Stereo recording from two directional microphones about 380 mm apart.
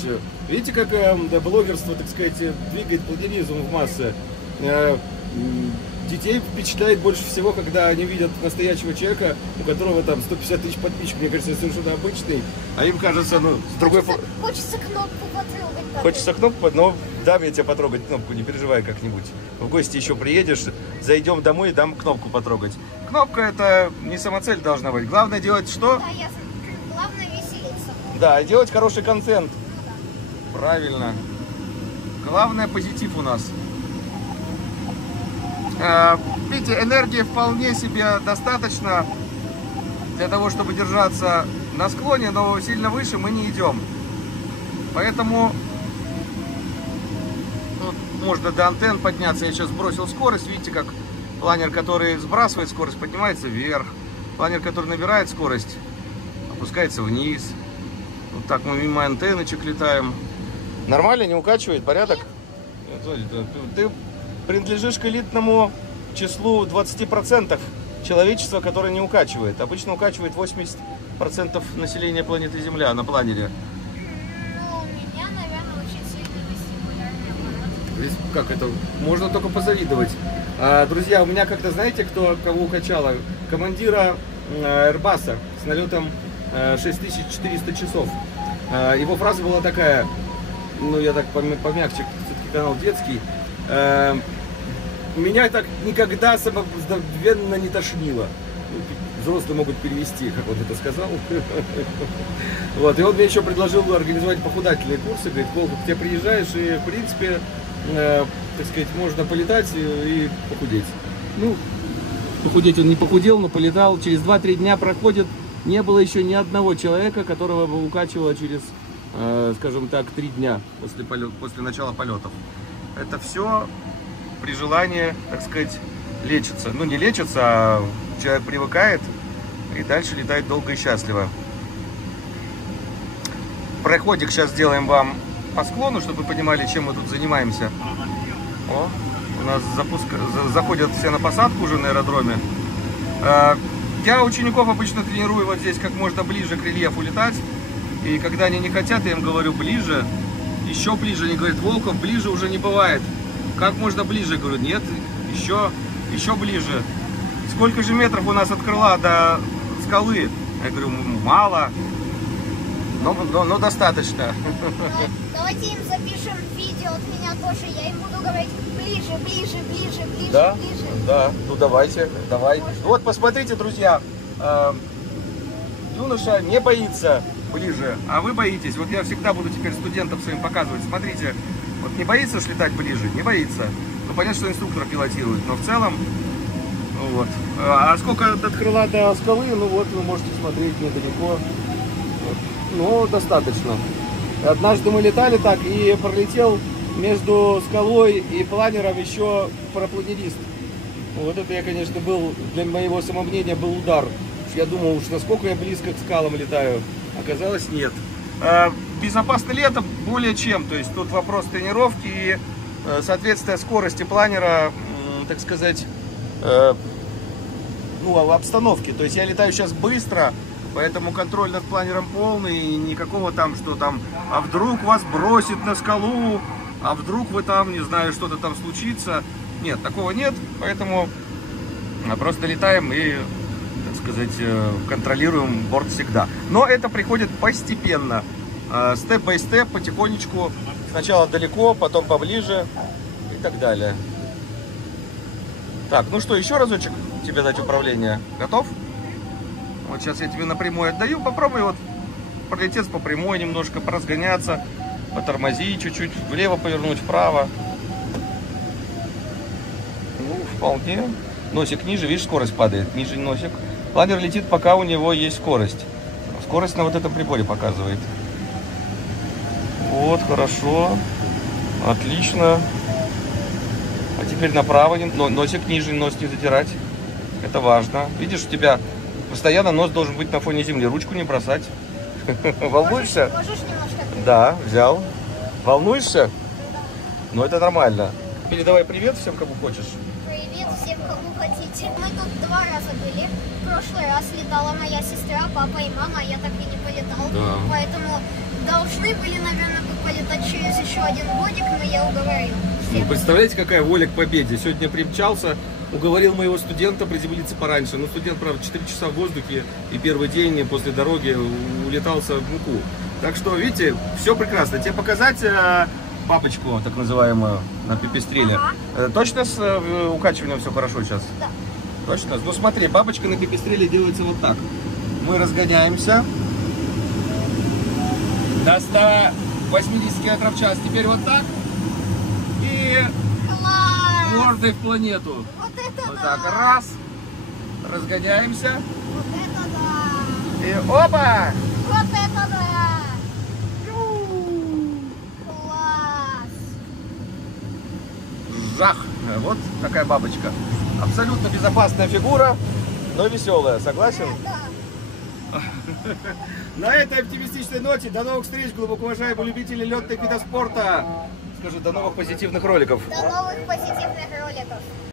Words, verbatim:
Видите, как да, блогерство, так сказать, двигает платинизм в массы. Детей впечатляет больше всего, когда они видят настоящего человека, у которого там сто пятьдесят тысяч подписчиков, мне кажется, совершенно обычный, а им кажется, ну, с другой... Хочется, хочется кнопку потрогать. Хочется кнопку, но дам я тебе потрогать кнопку, не переживай как-нибудь. В гости еще приедешь, зайдем домой и дам кнопку потрогать. Кнопка это не самоцель должна быть, главное делать что? Да, я... главное веселиться. Да, делать хороший контент. Ну, да. Правильно. Главное позитив у нас. Видите, энергии вполне себе достаточно для того, чтобы держаться на склоне, но сильно выше мы не идем. Поэтому ну, можно до антенн подняться. Я сейчас сбросил скорость. Видите, как планер, который сбрасывает скорость, поднимается вверх. Планер, который набирает скорость, опускается вниз. Вот так мы мимо антенночек летаем. Нормально, не укачивает? Порядок? Ты принадлежишь к элитному числу двадцати процентов человечества, которое не укачивает. Обычно укачивает восемьдесят процентов населения планеты Земля на планере. Ну, у меня, наверное, очень сильный вестибулярный аппарат. Здесь как это? Можно только позавидовать. А, друзья, у меня как-то, знаете, кто кого укачало? Командира Airbus с налетом шесть тысяч четыреста часов. А, его фраза была такая, ну, я так помягче, все-таки канал детский. Меня так никогда самозабвенно не тошнило. Взрослые могут перевести, как он это сказал. Вот. И он мне еще предложил организовать похудательные курсы. Говорит, Волк, ты приезжаешь, и в принципе, э, так сказать, можно полетать и похудеть. Ну, похудеть он не похудел, но полетал. Через два-три дня проходит. Не было еще ни одного человека, которого бы укачивало через, э, скажем так, три дня после, полет, после начала полетов. Это все при желании, так сказать, лечится. Ну, не лечится, а человек привыкает и дальше летает долго и счастливо. Проходик сейчас сделаем вам по склону, чтобы вы понимали, чем мы тут занимаемся. О, у нас запуск... заходят все на посадку уже на аэродроме. Я учеников обычно тренирую вот здесь как можно ближе к рельефу летать. И когда они не хотят, я им говорю ближе. Еще ближе, они говорят, Волков, ближе уже не бывает. Как можно ближе? Говорю, нет, еще, еще ближе. Сколько же метров у нас от крыла до скалы? Я говорю, мало, но, но, но достаточно. Давайте им запишем видео от меня тоже, я им буду говорить ближе, ближе, ближе, ближе, да? ближе. Да, ну давайте, давай. Вот посмотрите, друзья, э, юноша не боится ближе, а вы боитесь. Вот я всегда буду теперь студентам своим показывать. Смотрите, вот не боится ж летать ближе? Не боится. Ну, понятно, что инструктор пилотирует, но в целом, ну, вот. А сколько от крыла до скалы, ну вот, вы можете смотреть недалеко. Вот. Ну, достаточно. Однажды мы летали так, и пролетел между скалой и планером еще парапланерист. Вот это, я, конечно, был, для моего самомнения был удар. Я думал, уж насколько я близко к скалам летаю. Оказалось, нет. Безопасно ли это? Более чем. То есть тут вопрос тренировки и соответствие скорости планера, так сказать, ну, обстановки. То есть я летаю сейчас быстро, поэтому контроль над планером полный. И никакого там, что там, а вдруг вас бросит на скалу, а вдруг вы там, не знаю, что-то там случится. Нет, такого нет. Поэтому просто летаем и, так сказать, контролируем борт всегда. Но это приходит постепенно. Степ-бай-степ, потихонечку. Сначала далеко, потом поближе и так далее. Так, ну что, еще разочек тебе дать управление? Готов? Вот сейчас я тебе на прямой отдаю. Попробуй вот пролететь по прямой немножко, поразгоняться, потормозить чуть-чуть, влево повернуть, вправо. Ну, вполне. Носик ниже, видишь, скорость падает. Ниже носик. Планер летит, пока у него есть скорость. Скорость на вот этом приборе показывает. Вот, хорошо. Отлично. А теперь направо. Носик ниже, нос не затирать. Это важно. Видишь, у тебя постоянно нос должен быть на фоне земли. Ручку не бросать. Волнуешься? Да, взял. Волнуешься? Ну, это нормально. Передавай привет всем, кому хочешь. Привет всем, кому хотите. Мы тут два раза были. В прошлый раз летала моя сестра, папа и мама, а я так и не полетал. Да. Поэтому должны были, наверное, полетать через еще один годик, но я уговорил. Ну, представляете, какая воля к победе. Сегодня примчался, уговорил моего студента приземлиться пораньше. Но студент, правда, четыре часа в воздухе и первый день после дороги улетался в муку. Так что, видите, все прекрасно. Тебе показать э, папочку, так называемую, на пипистреле. Ага. Э, точно с э, укачиванием все хорошо сейчас? Да. Точно? Ну смотри, бабочка на пипистреле делается вот так. Мы разгоняемся до ста восьмидесяти километров в час. Теперь вот так. И класс! Мордой в планету. Вот это вот да! Так, раз. Разгоняемся. Вот это да! И опа! Вот это да! Класс! Жах! Вот такая бабочка. Абсолютно безопасная фигура, но веселая. Согласен? Да. На этой оптимистичной ноте до новых встреч, глубоко уважаемые любители летных видов спорта. Скажи, до новых позитивных роликов. До новых позитивных роликов.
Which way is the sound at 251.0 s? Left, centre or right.
Centre.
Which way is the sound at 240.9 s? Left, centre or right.
Centre.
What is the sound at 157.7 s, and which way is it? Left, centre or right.
Speech, centre.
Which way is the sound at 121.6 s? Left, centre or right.
Centre.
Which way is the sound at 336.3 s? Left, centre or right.
Centre.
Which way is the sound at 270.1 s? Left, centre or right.
Centre.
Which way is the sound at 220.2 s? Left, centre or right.
Centre.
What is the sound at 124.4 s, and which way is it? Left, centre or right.
Speech, centre.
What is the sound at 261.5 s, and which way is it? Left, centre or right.
Speech, centre.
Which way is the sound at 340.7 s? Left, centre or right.
Centre.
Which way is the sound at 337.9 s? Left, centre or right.
Centre.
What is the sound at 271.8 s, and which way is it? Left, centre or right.
Speech, centre.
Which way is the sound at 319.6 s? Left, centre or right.
Centre.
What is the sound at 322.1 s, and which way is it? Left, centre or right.
Speech, centre.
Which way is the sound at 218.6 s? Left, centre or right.
Left.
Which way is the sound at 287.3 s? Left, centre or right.
Centre.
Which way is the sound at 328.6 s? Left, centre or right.
Centre.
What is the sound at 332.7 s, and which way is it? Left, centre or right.
Vehicle, centre.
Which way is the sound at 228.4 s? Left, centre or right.
Centre.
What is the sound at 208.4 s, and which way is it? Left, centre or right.
Speech, centre.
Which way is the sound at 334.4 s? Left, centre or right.
Centre.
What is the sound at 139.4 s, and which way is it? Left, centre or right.
Speech, centre.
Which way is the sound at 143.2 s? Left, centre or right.
Centre.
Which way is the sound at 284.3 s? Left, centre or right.
Centre.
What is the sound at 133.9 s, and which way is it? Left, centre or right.
Speech, centre.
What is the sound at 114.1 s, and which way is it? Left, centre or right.
Speech, centre.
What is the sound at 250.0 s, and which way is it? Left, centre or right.
Speech, centre.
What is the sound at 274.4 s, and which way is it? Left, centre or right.
Speech, centre.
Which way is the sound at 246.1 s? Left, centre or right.
Centre.